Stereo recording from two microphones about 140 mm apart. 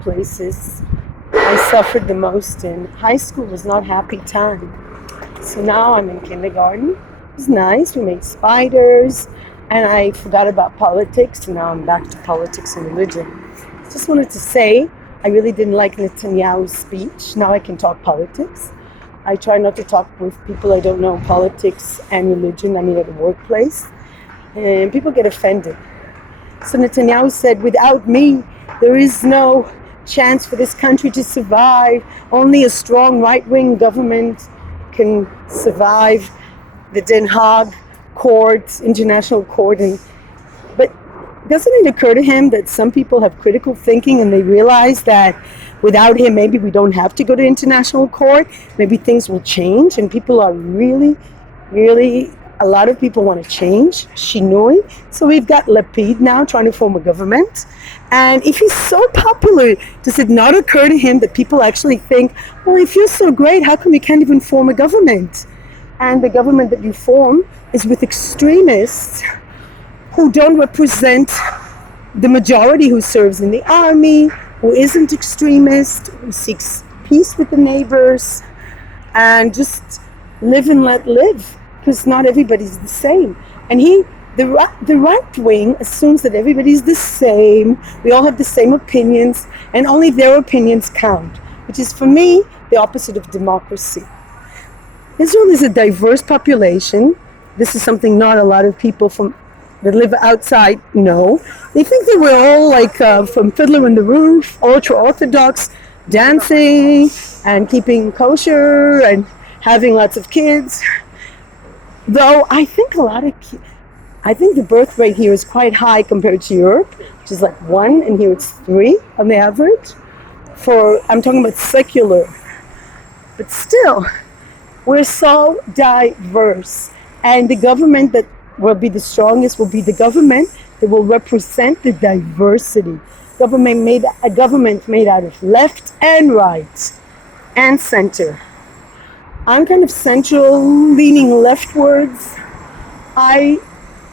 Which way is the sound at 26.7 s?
90° left.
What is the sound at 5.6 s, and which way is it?
A woman's voice, 55° left (ahead or behind).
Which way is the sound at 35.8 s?
70° left (ahead or behind).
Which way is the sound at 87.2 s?
55° left (ahead or behind).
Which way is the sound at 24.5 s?
50° left (ahead or behind).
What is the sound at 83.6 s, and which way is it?
A woman's voice, 80° left.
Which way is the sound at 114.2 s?
65° left (ahead or behind).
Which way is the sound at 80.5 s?
65° left (ahead or behind).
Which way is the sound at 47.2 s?
80° left.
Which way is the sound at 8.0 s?
55° left (ahead or behind).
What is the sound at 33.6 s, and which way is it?
Speech, 75° left (ahead or behind).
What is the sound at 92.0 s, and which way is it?
Speech, 60° left (ahead or behind).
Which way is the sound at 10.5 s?
45° left (ahead or behind).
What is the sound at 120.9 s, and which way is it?
Speech, 60° left (ahead or behind).